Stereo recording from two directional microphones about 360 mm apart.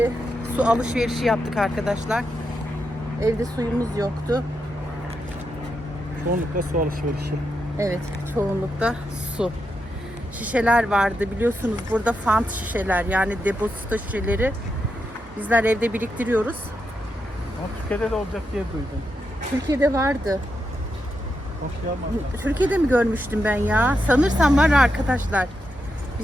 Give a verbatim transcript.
Su alışverişi yaptık arkadaşlar. Evde suyumuz yoktu. Çoğunlukla su alışverişi. Evet, çoğunlukla su. Şişeler vardı. Biliyorsunuz burada fant şişeler, yani depozito şişeleri bizler evde biriktiriyoruz. Ama Türkiye'de de olacak diye duydum. Türkiye'de vardı. Türkiye'de mi görmüştüm ben ya? Sanırsam var arkadaşlar.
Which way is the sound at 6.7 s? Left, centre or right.
Right.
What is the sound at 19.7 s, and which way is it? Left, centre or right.
Speech, centre.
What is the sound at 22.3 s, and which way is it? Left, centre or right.
Speech, centre.